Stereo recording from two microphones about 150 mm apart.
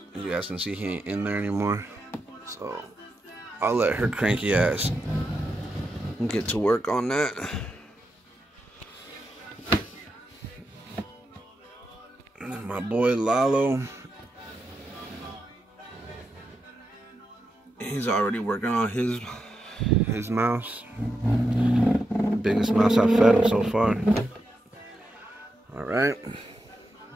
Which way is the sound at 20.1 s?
15° right (ahead or behind).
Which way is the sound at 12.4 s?
10° right (ahead or behind).